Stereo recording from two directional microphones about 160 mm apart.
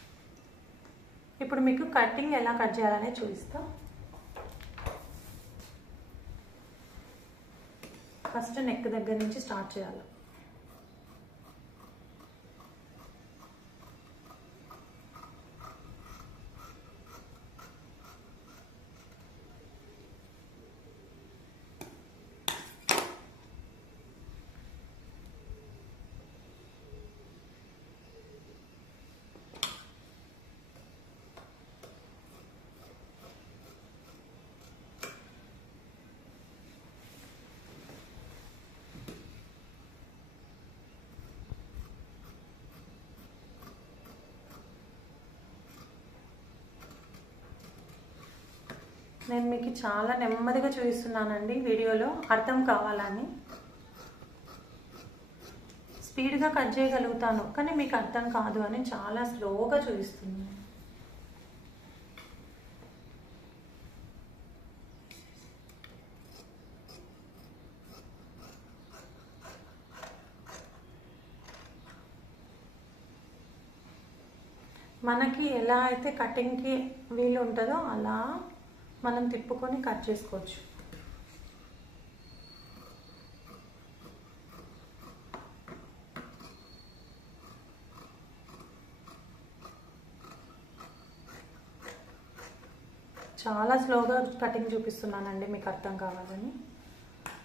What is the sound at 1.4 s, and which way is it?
A woman's voice, 10° right (ahead or behind).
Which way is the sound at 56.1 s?
Centre (ahead or behind).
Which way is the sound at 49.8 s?
10° right (ahead or behind).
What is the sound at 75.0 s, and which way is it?
A woman's voice, 20° right (ahead or behind).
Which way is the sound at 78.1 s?
15° right (ahead or behind).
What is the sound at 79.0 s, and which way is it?
A woman's voice, 20° right (ahead or behind).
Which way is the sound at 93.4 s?
15° right (ahead or behind).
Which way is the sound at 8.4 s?
5° left (ahead or behind).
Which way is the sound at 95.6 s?
15° right (ahead or behind).